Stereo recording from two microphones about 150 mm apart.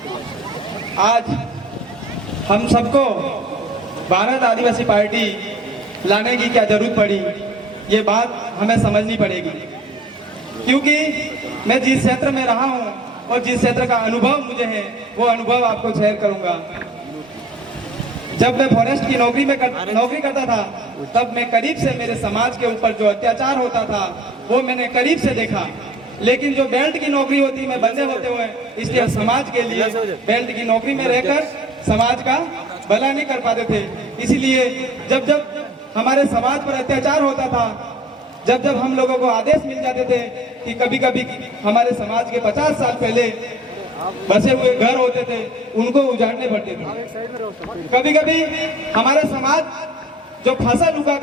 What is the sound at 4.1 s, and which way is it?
A man's voice, 30° right (ahead or behind).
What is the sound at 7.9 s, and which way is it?
A man's voice, 30° right (ahead or behind).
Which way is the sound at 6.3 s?
30° right (ahead or behind).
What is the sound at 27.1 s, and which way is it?
A man's voice, 30° right (ahead or behind).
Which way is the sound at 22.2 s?
30° right (ahead or behind).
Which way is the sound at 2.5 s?
30° right (ahead or behind).